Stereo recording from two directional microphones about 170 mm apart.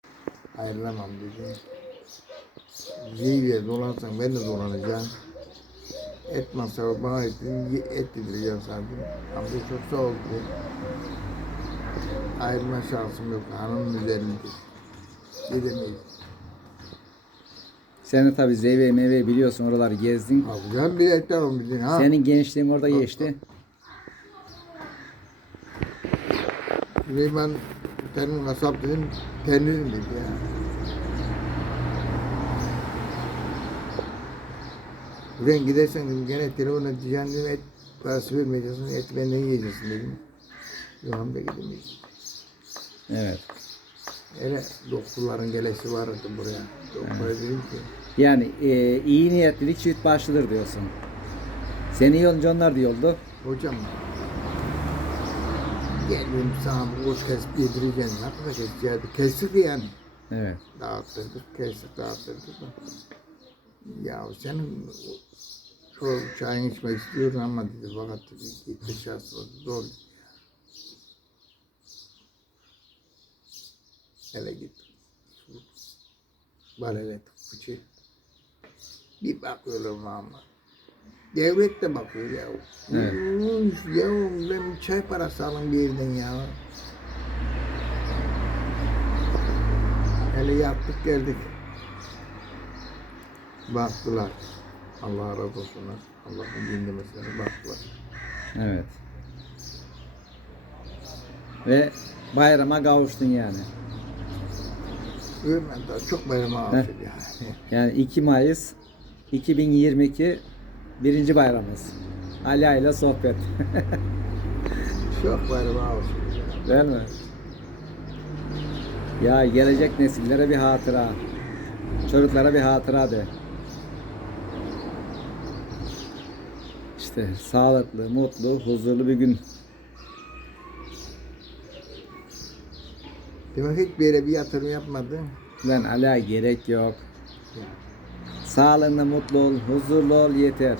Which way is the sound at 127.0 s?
90° left.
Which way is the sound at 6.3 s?
20° left (ahead or behind).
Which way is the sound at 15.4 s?
25° left (ahead or behind).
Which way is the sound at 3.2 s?
20° left (ahead or behind).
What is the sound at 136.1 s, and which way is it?
Speech, 90° left.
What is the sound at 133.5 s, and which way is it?
Speech, 20° left (ahead or behind).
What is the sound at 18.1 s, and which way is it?
Speech, 90° left.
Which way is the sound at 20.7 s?
25° left (ahead or behind).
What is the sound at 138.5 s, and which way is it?
Speech, 90° left.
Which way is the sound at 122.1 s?
90° left.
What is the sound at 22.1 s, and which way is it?
Speech, 90° left.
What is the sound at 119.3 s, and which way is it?
Speech, 90° left.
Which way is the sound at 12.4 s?
25° left (ahead or behind).